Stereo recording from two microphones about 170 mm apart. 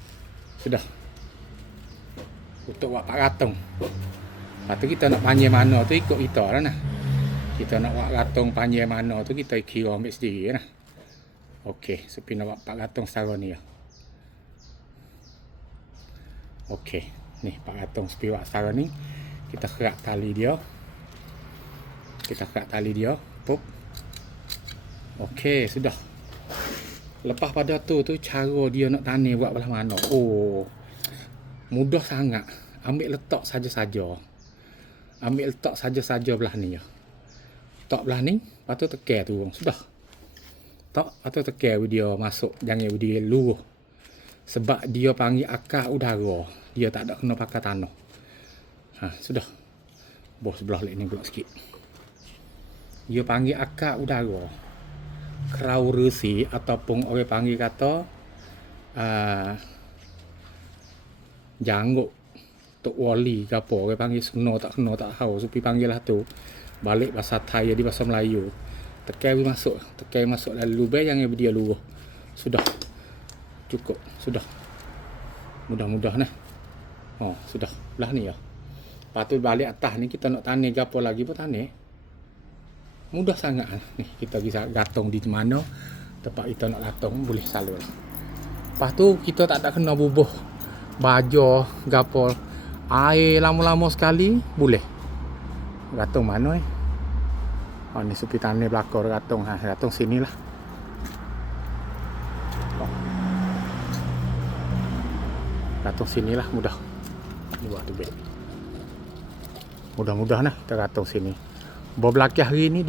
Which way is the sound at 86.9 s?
30° right (ahead or behind).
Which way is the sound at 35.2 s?
55° right (ahead or behind).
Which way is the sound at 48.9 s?
55° right (ahead or behind).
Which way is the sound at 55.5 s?
55° right (ahead or behind).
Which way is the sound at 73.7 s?
55° right (ahead or behind).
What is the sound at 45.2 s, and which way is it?
Speech, 55° right (ahead or behind).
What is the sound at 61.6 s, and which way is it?
Speech, 55° right (ahead or behind).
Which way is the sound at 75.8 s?
55° right (ahead or behind).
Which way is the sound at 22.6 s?
65° right (ahead or behind).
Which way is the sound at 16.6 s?
60° right (ahead or behind).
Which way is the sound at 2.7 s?
55° right (ahead or behind).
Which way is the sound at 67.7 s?
55° right (ahead or behind).